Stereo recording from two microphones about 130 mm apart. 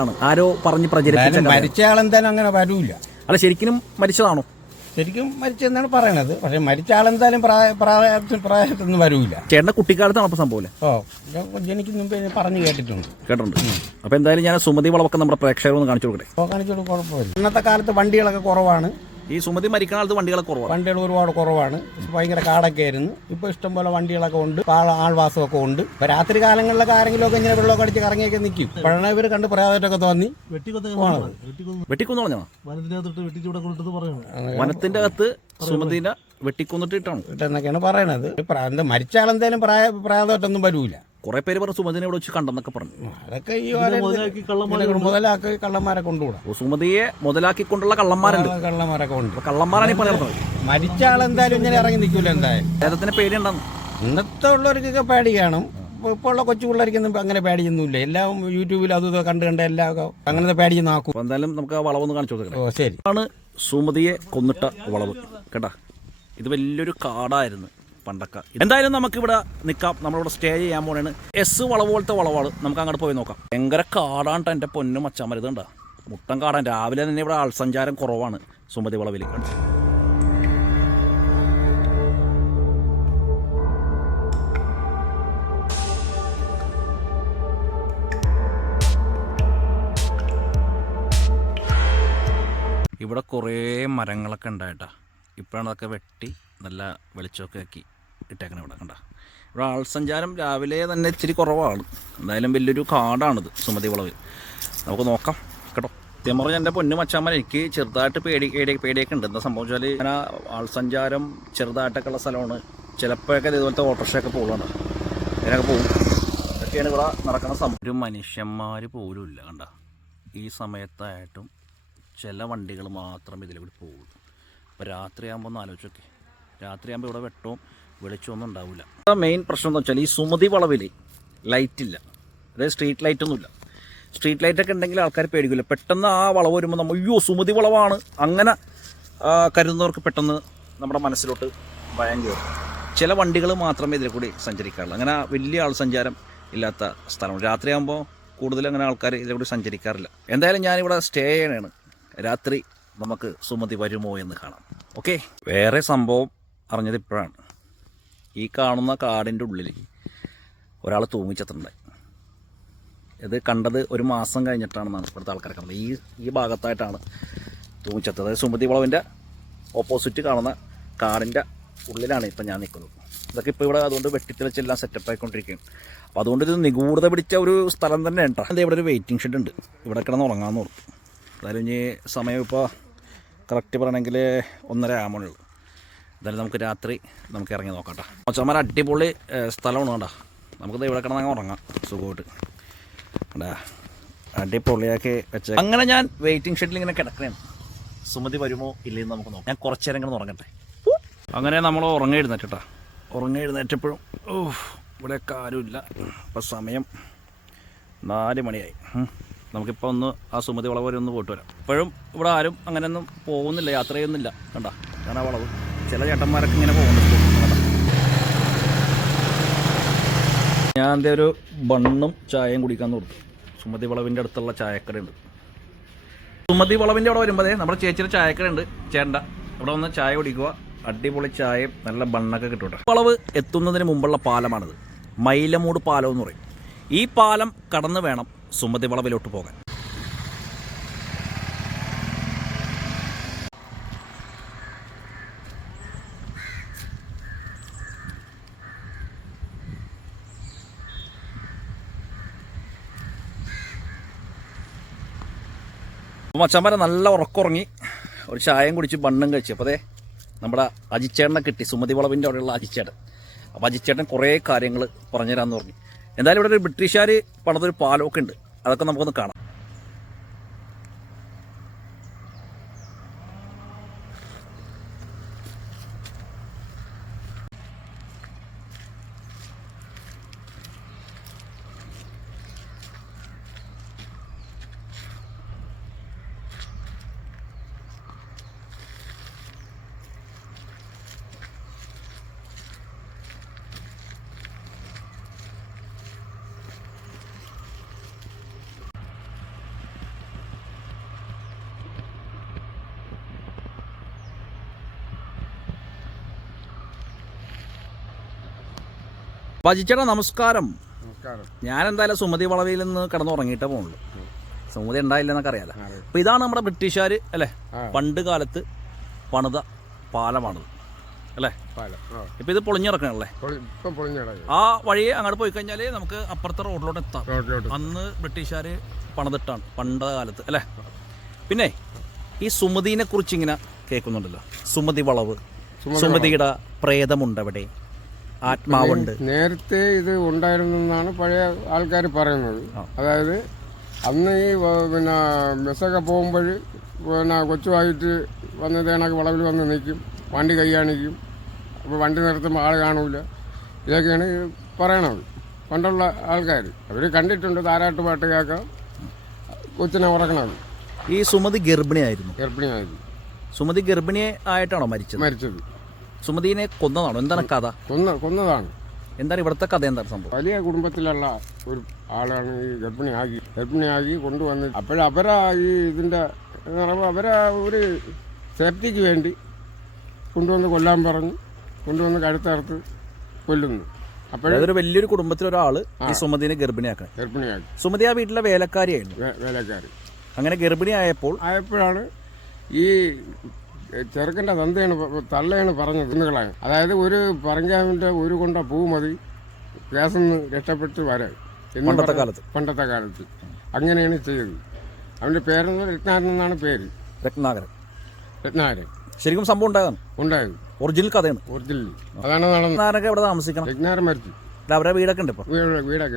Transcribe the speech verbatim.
ആരോ പറഞ്ഞ് പ്രചരിപ്പിച്ച മരിച്ച ആളെന്തായാലും അങ്ങനെ വരൂല. അല്ല, ശരിക്കും മരിച്ചതാണോ? ശരിക്കും മരിച്ചെന്നാണ് പറയണത്. പക്ഷെ മരിച്ച ആളെന്തായാലും പ്രായത്തൊന്നും വരൂല. ചേട്ടന്റെ കുട്ടിക്കാലത്താണ് അപ്പൊ സംഭവം? ഓ, എനിക്ക് മുമ്പേ പറഞ്ഞു കേട്ടിട്ടുണ്ട് കേട്ടിട്ടുണ്ട് അപ്പൊ എന്തായാലും ഞാൻ സുമതി വളവൊക്കെ നമ്മുടെ പ്രേക്ഷകരൊന്ന് കാണിച്ചു കൊടുക്കട്ടെ. ഓ, കാണിച്ചു കൊടുക്കും, കുഴപ്പമില്ല. ഇന്നത്തെ കാലത്ത് വണ്ടികളൊക്കെ കുറവാണ്. ഈ സുമതി മരിക്കുന്ന കാലത്ത് വണ്ടികളൊക്കെ കുറവാണ്. വണ്ടികൾ ഒരുപാട് കുറവാണ്. ഭയങ്കര കാടൊക്കെ ആയിരുന്നു. ഇപ്പൊ ഇഷ്ടംപോലെ വണ്ടികളൊക്കെ ഉണ്ട്, ആൾവാസമൊക്കെ ഉണ്ട്. ഇപ്പൊ രാത്രി കാലങ്ങളിലൊക്കെ ആരെങ്കിലും ഒക്കെ ഇങ്ങനെ വെള്ളമൊക്കെ അടിച്ച് കറങ്ങിയൊക്കെ നിൽക്കും. പഴയ ഇവർ കണ്ട് പ്രയാസമായിട്ടൊക്കെ തോന്നി വെട്ടിക്കൊന്നു പറഞ്ഞോ. വനത്തിന്റെ അകത്ത് സുമതിനെ വെട്ടിക്കൊന്നിട്ട് ഇട്ടാണ് ഇട്ടെന്നൊക്കെയാണ് പറയണത്. എന്താ മരിച്ച ആളെന്തായാലും പ്രായ പ്രായമായിട്ടൊന്നും വരൂല. കുറെ പേര് പറഞ്ഞു സുമതിനെ ഇവിടെ വെച്ച് കണ്ടെന്നൊക്കെ പറഞ്ഞു. അതൊക്കെ ഈ മുതലാക്കി കള്ളന്മാരെ കൊണ്ടുകൂടാ. സുമതിയെ മുതലാക്കിക്കൊണ്ടുള്ള കള്ളന്മാരുണ്ട്. കള്ളന്മാരൊക്കെ ഉണ്ട്. കള്ളന്മാരാണ് ഈ പറയുന്നത്. മരിച്ച ആളെന്തായാലും ഇങ്ങനെ ഇറങ്ങി നിൽക്കൂല. എന്തായാലും വേദത്തിന് പേടിയുണ്ടാകും. ഇന്നത്തെ ഉള്ളവർക്കൊക്കെ പേടി കാണും. ഇപ്പോൾ ഉള്ള കൊച്ചു പിള്ളേർക്കൊന്നും അങ്ങനെ പേടിയൊന്നുമില്ല. എല്ലാം യൂട്യൂബിൽ അതും ഇതൊക്കെ കണ്ട് കണ്ട എല്ലാം അങ്ങനത്തെ പേടിയൊന്നും ആക്കും. എന്തായാലും നമുക്ക് ആ വളവൊന്ന് കാണിച്ചു കൊടുക്കാം. ഓ ശരി. ആണ് സുമതിയെ കൊന്നിട്ട വളവ് കേട്ടാ. ഇത് വലിയൊരു കാടായിരുന്നു പണ്ടൊക്കെ. എന്തായാലും നമുക്കിവിടെ നിൽക്കാം. നമ്മളിവിടെ സ്റ്റേ ചെയ്യാൻ പോണേണ്. എസ് വളവ് പോലത്തെ വളവാണ്. നമുക്ക് അങ്ങോട്ട് പോയി നോക്കാം. ഭയങ്കര കാടാണ് എൻ്റെ പൊന്നും മച്ചാൻ. ഇതുണ്ടാ മുട്ടൻ കാടാൻ. രാവിലെ തന്നെ ഇവിടെ ആൾസഞ്ചാരം കുറവാണ് സുമതി വളവിൽ. ഇവിടെ കുറേ മരങ്ങളൊക്കെ ഉണ്ടായിട്ടാ. ഇപ്പോഴാണ് അതൊക്കെ വെട്ടി നല്ല വെളിച്ചമൊക്കെ ആക്കി ഇട്ടേക്കണം. ഇവിടെ കണ്ട ഇവിടെ ആൾസഞ്ചാരം രാവിലെ തന്നെ ഇച്ചിരി കുറവാണ്. എന്തായാലും വലിയൊരു കാടാണിത് സുമതി വളവ്. നമുക്ക് നോക്കാം കേട്ടോ. സത്യം പറഞ്ഞാൽ എൻ്റെ പൊന്നു മച്ചാന്മാർ എനിക്ക് ചെറുതായിട്ട് പേടി പേടി പേടിയൊക്കെ ഉണ്ട്. എന്താ സംഭവം വെച്ചാൽ ഇങ്ങനെ ആൾസഞ്ചാരം ചെറുതായിട്ടൊക്കെ ഉള്ള സ്ഥലമാണ്. ചിലപ്പോഴൊക്കെ ഇതുപോലത്തെ ഓട്ടോറിക്ഷയൊക്കെ പോകുന്നുണ്ട്. ഇതിനൊക്കെ പോകും. ഇതൊക്കെയാണ് ഇവിടെ നടക്കുന്ന സംഭവം. ഒരു മനുഷ്യന്മാർ പോലും ഇല്ല കണ്ട. ഈ സമയത്തായിട്ടും ചില വണ്ടികൾ മാത്രമേ ഇതിലൂടെ പോകുള്ളൂ. അപ്പോൾ രാത്രിയാകുമ്പോൾ ഒന്ന് ആലോചിച്ചൊക്കെ. രാത്രിയാകുമ്പോൾ ഇവിടെ വെട്ടവും വെളിച്ചമൊന്നും ഉണ്ടാവില്ല. മെയിൻ പ്രശ്നം എന്ന് വെച്ചാൽ ഈ സുമതി വളവിൽ ലൈറ്റില്ല. അതായത് സ്ട്രീറ്റ് ലൈറ്റൊന്നുമില്ല. സ്ട്രീറ്റ് ലൈറ്റൊക്കെ ഉണ്ടെങ്കിൽ ആൾക്കാർ പേടിക്കില്ല. പെട്ടെന്ന് ആ വളവ് വരുമ്പോൾ നമ്മൾ അയ്യോ സുമതി വളവാണ് അങ്ങനെ കരുതുന്നവർക്ക് പെട്ടെന്ന് നമ്മുടെ മനസ്സിലോട്ട് ഭയം കയറും. ചില വണ്ടികൾ മാത്രമേ ഇതിൽ കൂടി സഞ്ചരിക്കാറുള്ളൂ. അങ്ങനെ വലിയ ആൾ സഞ്ചാരം ഇല്ലാത്ത സ്ഥലമാണ്. രാത്രിയാകുമ്പോൾ കൂടുതൽ അങ്ങനെ ആൾക്കാർ ഇതിൽ കൂടി സഞ്ചരിക്കാറില്ല. എന്തായാലും ഞാനിവിടെ സ്റ്റേ ചെയ്യണതാണ്. രാത്രി നമുക്ക് സുമതി വരുമോ എന്ന് കാണാം. ഓക്കെ. വേറെ സംഭവം അറിഞ്ഞത് ഇപ്പോഴാണ്. ഈ കാണുന്ന കാടിൻ്റെ ഉള്ളിൽ ഒരാൾ തൂങ്ങിച്ചെത്തുണ്ടായി. ഇത് കണ്ടത് ഒരു മാസം കഴിഞ്ഞിട്ടാണെന്നാണ് ഇവിടുത്തെ ആൾക്കാരെ കണ്ടത്. ഈ ഈ ഭാഗത്തായിട്ടാണ് തൂങ്ങിച്ചെത്തത്. അതായത് സുമതി വളവിൻ്റെ ഓപ്പോസിറ്റ് കാണുന്ന കാടിൻ്റെ ഉള്ളിലാണ് ഇപ്പം ഞാൻ നിൽക്കുന്നത്. ഇതൊക്കെ ഇപ്പോൾ ഇവിടെ അതുകൊണ്ട് വെട്ടിത്തെളിച്ചെല്ലാം സെറ്റപ്പ് ആയിക്കൊണ്ടിരിക്കുകയാണ്. അപ്പോൾ അതുകൊണ്ട് ഇത് നിഗൂഢത പിടിച്ച ഒരു സ്ഥലം തന്നെ ഉണ്ടോ. എന്താ ഇവിടെ ഒരു വെയിറ്റിംഗ് ഷെഡ് ഉണ്ട്. ഇവിടെ കിടന്ന് ഉറങ്ങാമെന്ന് ഓർത്തു. എന്തായാലും ഇനി സമയം ഇപ്പോൾ കറക്റ്റ് പറയണമെങ്കിൽ ഒന്നര ആകുമ്പോഴുള്ളൂ. എന്തായാലും നമുക്ക് രാത്രി നമുക്ക് ഇറങ്ങി നോക്കാം. മച്ചന്മാർ അടിപൊളി സ്ഥലമാണ് കേട്ടോ. നമുക്കിത് ഇവിടെ കിടന്നങ്ങ് ഉറങ്ങാം സുഖമായിട്ട്. എന്താ അടിപൊളിയാക്കി വെച്ച് അങ്ങനെ ഞാൻ വെയിറ്റിംഗ് ഷെഡിൽ ഇങ്ങനെ കിടക്കുകയാണ്. സുമതി വരുമോ ഇല്ലെന്ന് നമുക്ക് നോക്കാം. ഞാൻ കുറച്ച് നേരം ഇങ്ങനെ ഉറങ്ങട്ടെ. അങ്ങനെ നമ്മൾ ഉറങ്ങി എഴുന്നേറ്റാ. ഉറങ്ങി എഴുന്നേറ്റപ്പോഴും ഓ ഇവിടെയൊക്കെ ആരുമില്ല. ഇപ്പം സമയം നാല് മണിയായി. നമുക്കിപ്പോൾ ഒന്ന് ആ സുമതി വളവ് വരെ ഒന്ന് പോയിട്ട് വരാം. ഇപ്പോഴും ഇവിടെ ആരും അങ്ങനെയൊന്നും പോകുന്നില്ല, യാത്ര ചെയ്യുന്നില്ല. കണ്ട ഞാൻ ആ വളവ് ചില ചേട്ടന്മാരൊക്കെ ഇങ്ങനെ പോകുന്നുണ്ട്. ഞാൻ എൻ്റെ ഒരു ബണ്ണും ചായയും കുടിക്കാൻ കൊടുത്തു. സുമതി വളവിൻ്റെ അടുത്തുള്ള ചായക്കടയുണ്ട്. സുമതി വളവിൻ്റെ അവിടെ വരുമ്പോൾ നമ്മുടെ ചേച്ചിയുടെ ചായക്കടയുണ്ട് ചേണ്ട. ഇവിടെ വന്ന് ചായ കുടിക്കുക, അടിപൊളി ചായയും നല്ല ബണ്ണൊക്കെ കിട്ടും. വളവ് എത്തുന്നതിന് മുമ്പുള്ള പാലമാണിത്, മൈലമൂട് പാലം എന്ന് പറയും. ഈ പാലം കടന്ന് വേണം സുമതി വളവിലോട്ട് പോകാൻ. മച്ചാന്മാരെ നല്ല ഉറക്കുറങ്ങി, ഒരു ചായയും കുടിച്ച് ബണ്ണും കഴിച്ചു. അപ്പോൾ അതെ നമ്മുടെ അജിച്ചേട്ടനെ കിട്ടി, സുമതി വളവിൻ്റെ അവിടെയുള്ള അജിച്ചേട്ടൻ. അപ്പോൾ അജിച്ചേട്ടൻ കുറേ കാര്യങ്ങൾ പറഞ്ഞുതരാമെന്ന് പറഞ്ഞു. എന്തായാലും ഇവിടെ ഒരു ബ്രിട്ടീഷുകാർ പണിതൊരു പാലമൊക്കെ ഉണ്ട്, അതൊക്കെ നമുക്കൊന്ന് കാണാം. അജിച്ചേട്ടാ നമസ്കാരം. ഞാൻ എന്തായാലും സുമതി വളവിൽ നിന്ന് കിടന്നുറങ്ങിയിട്ടേ പോകുള്ളൂ, സുമതി ഉണ്ടായില്ലെന്നൊക്കെ അറിയാലോ. അപ്പോൾ ഇതാണ് നമ്മുടെ ബ്രിട്ടീഷുകാർ അല്ലേ പണ്ട് കാലത്ത് പണിത പാലമാണത് അല്ലേ. ഇപ്പം ഇത് പൊളിഞ്ഞിറക്കണല്ലേ, ആ വഴി അങ്ങോട്ട് പോയി കഴിഞ്ഞാൽ നമുക്ക് അപ്പുറത്തെ റോഡിലോട്ട് എത്താം. അന്ന് ബ്രിട്ടീഷുകാർ പണിതിട്ടാണ് പണ്ട് കാലത്ത് അല്ലേ. പിന്നെ ഈ സുമതിനെ കുറിച്ച് ഇങ്ങനെ കേൾക്കുന്നുണ്ടല്ലോ, സുമതി വളവ്, സുമതിയുടെ പ്രേതമുണ്ടവിടെ, ആത്മാവുണ്ട്. നേരത്തെ ഇത് ഉണ്ടായിരുന്നെന്നാണ് പഴയ ആൾക്കാർ പറയുന്നത്. അതായത് അന്ന് ഈ പിന്നെ ബസ്സൊക്കെ പോകുമ്പോൾ പിന്നെ കൊച്ചുമായിട്ട് വന്ന് തേണൊക്കെ വളവിൽ വന്ന് നിൽക്കും, വണ്ടി കൈ കാണിക്കും. അപ്പോൾ വണ്ടി നിർത്തുമ്പോൾ ആൾ കാണൂല. ഇതൊക്കെയാണ് പറയണത് പണ്ടുള്ള ആൾക്കാർ. അവർ കണ്ടിട്ടുണ്ട്, താരാട്ട് പാട്ട് കേൾക്കാം, കൊച്ചിനെ ഉറക്കണത്. ഈ സുമതി ഗർഭിണിയായിരുന്നു ഗർഭിണിയായിരുന്നു സുമതി ഗർഭിണിയെ ആയിട്ടാണോ മരിച്ചത് മരിച്ചത് സുമതിനെ കൊന്നതാണോ? എന്താണ് കഥ? കൊന്ന കൊന്നതാണ്. എന്താണ് ഇവിടുത്തെ കഥ? എന്താണ് സംഭവം? വലിയ കുടുംബത്തിലുള്ള ഒരു ആളാണ് ഈ ഗർഭിണിയാക്കി ഗർഭിണിയാക്കി കൊണ്ടുവന്ന്. അപ്പോഴ അവരാ ഈ ഇതിൻ്റെ അവരാ ഒരു സേഫ്റ്റിക്ക് വേണ്ടി കൊണ്ടുവന്ന് കൊല്ലാൻ പറഞ്ഞ് കൊണ്ടുവന്ന് കഴുത്തറുത്ത് കൊല്ലുന്നു. അപ്പോഴൊരു വലിയൊരു കുടുംബത്തിലൊരാൾ ഈ സുമതിനെ ഗർഭിണിയാക്കാൻ ഗർഭിണിയാക്കി സുമതി ആ വീട്ടിലെ വേലക്കാരിയായിരുന്നു. വേലക്കാരി അങ്ങനെ ഗർഭിണിയായപ്പോൾ ആയപ്പോഴാണ് ഈ ചെറുക്കൻ്റെ തന്തയാണ് തള്ളയാണ് പറഞ്ഞത് കുന്നുകളാണ്. അതായത് ഒരു പറങ്കാവിൻ്റെ ഒരു കൊണ്ട പൂ മതി കേസിൽ നിന്ന് രക്ഷപ്പെട്ട് വരാൻ പണ്ടത്തെ കാലത്ത് പണ്ടത്തെ കാലത്ത് അങ്ങനെയാണ് ചെയ്തത്. അവൻ്റെ പേരെന്ന് രത്നാകരൻ എന്നാണ് പേര്. രത്നാകരൻ രത്നാകരൻ ശരിക്കും സംഭവം ഉണ്ടാകാൻ ഉണ്ടായത് ഒറിജിനൽ കഥയാണ്. ഒറിജിനൽ അതാണ് നടന്നത്. ഇവിടെ താമസിക്കണം. രത്നാകരൻ മരിച്ചു. അവരുടെ വീടൊക്കെ ഉണ്ട്. ഇപ്പം വീടൊക്കെ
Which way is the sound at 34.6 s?
10° left (ahead or behind).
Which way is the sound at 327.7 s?
Centre (ahead or behind).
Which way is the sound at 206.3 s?
20° right (ahead or behind).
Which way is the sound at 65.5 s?
20° left (ahead or behind).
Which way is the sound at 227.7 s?
Centre (ahead or behind).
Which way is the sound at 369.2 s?
10° left (ahead or behind).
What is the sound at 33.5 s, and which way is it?
A man's voice, 35° left (ahead or behind).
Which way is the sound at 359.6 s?
50° left (ahead or behind).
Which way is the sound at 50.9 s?
45° left (ahead or behind).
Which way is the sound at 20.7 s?
35° left (ahead or behind).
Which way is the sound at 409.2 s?
25° left (ahead or behind).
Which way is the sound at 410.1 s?
50° left (ahead or behind).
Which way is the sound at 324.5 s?
5° right (ahead or behind).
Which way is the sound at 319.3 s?
15° right (ahead or behind).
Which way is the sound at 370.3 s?
45° left (ahead or behind).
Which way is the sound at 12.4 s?
45° left (ahead or behind).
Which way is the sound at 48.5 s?
45° left (ahead or behind).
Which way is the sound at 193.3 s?
Centre (ahead or behind).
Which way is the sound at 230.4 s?
20° left (ahead or behind).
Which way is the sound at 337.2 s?
20° left (ahead or behind).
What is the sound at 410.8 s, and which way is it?
Speech, 25° left (ahead or behind).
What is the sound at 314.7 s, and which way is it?
A man's voice, 20° left (ahead or behind).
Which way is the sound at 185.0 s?
5° left (ahead or behind).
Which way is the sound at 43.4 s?
45° left (ahead or behind).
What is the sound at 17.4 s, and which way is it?
Speech, 30° left (ahead or behind).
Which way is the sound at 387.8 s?
20° left (ahead or behind).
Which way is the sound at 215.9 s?
20° left (ahead or behind).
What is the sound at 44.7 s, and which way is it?
A man's voice, 35° left (ahead or behind).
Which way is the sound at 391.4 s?
45° left (ahead or behind).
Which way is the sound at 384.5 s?
20° left (ahead or behind).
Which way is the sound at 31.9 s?
15° left (ahead or behind).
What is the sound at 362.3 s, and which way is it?
Speech, 40° left (ahead or behind).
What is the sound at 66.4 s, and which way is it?
Speech, 5° left (ahead or behind).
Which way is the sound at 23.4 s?
40° left (ahead or behind).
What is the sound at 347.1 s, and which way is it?
Speech, 40° left (ahead or behind).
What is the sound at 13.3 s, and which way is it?
Speech, 15° left (ahead or behind).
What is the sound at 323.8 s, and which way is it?
Speech, 35° left (ahead or behind).